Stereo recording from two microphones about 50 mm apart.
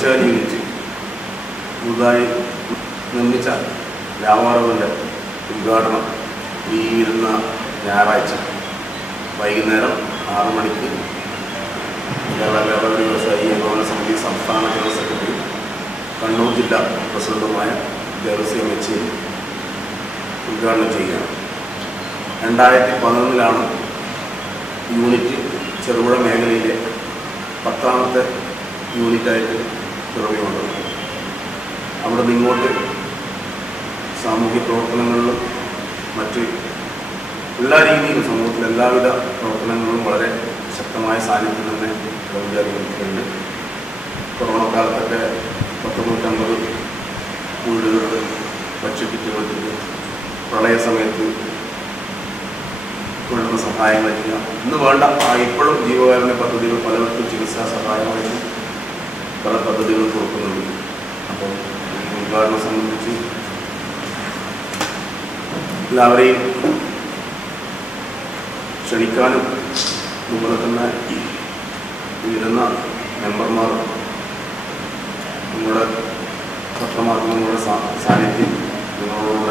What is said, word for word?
Unit പുതുതായി നിർമ്മിച്ച രാമവർമ്മൻ്റെ ഉദ്ഘാടനം ഈ ഇരുന്ന ഞായറാഴ്ച വൈകുന്നേരം ആറ് മണിക്ക് കേരള വ്യാപാരി വ്യവസായി ഏകോപന സമിതി സംസ്ഥാന ജനറൽ സെക്രട്ടറി കണ്ണൂർ ജില്ലാ പ്രസിഡന്റുമായ ദേവസ്വം യെച്ചൂരി ഉദ്ഘാടനം ചെയ്യുകയാണ്. രണ്ടായിരത്തി പതിനൊന്നിലാണ് യൂണിറ്റ് ചെറുപുഴ മേഖലയിലെ പത്താമത്തെ യൂണിറ്റായിട്ട് പിറവി വന്നത്. അവിടെ നിന്ന് ഇങ്ങോട്ട് സാമൂഹ്യ പ്രവർത്തനങ്ങളിലും മറ്റ് എല്ലാ രീതിയിലും സമൂഹത്തിൽ എല്ലാവിധ പ്രവർത്തനങ്ങളിലും വളരെ ശക്തമായ സാന്നിധ്യം തന്നെ യൂണിറ്റിലുണ്ട്. കൊറോണ കാലത്തൊക്കെ പത്ത് നൂറ്റമ്പത് വീടുകൾ ഭക്ഷ്യക്കിറ്റുകൾ ചെയ്യുക, പ്രളയ സമയത്ത് വേണ്ടുന്ന സഹായങ്ങൾ ചെയ്യുക, ഇന്ന് വേണ്ട ഇപ്പോഴും ജീവകാരുണ്യ പദ്ധതികൾ പലവർക്കും ചികിത്സാ സഹായമായിട്ടും പല പദ്ധതികൾ കൊടുക്കുന്നുണ്ട്. അപ്പോൾ ഉദ്ഘാടനം സംബന്ധിച്ച് എല്ലാവരെയും ക്ഷണിക്കാനും അതുപോലെ തന്നെ ഇരുന്ന മെമ്പർമാർ നിങ്ങളുടെ പത്രമാധ്യമങ്ങളുടെ സാന്നിധ്യം നിങ്ങളോട്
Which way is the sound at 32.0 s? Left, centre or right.
Right.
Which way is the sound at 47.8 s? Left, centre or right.
Centre.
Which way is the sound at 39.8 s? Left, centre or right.
Right.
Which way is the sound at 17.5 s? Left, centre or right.
Right.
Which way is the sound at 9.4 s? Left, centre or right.
Centre.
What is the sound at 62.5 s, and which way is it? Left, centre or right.
Speech, centre.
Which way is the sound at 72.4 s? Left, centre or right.
Right.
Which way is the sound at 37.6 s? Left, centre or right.
Centre.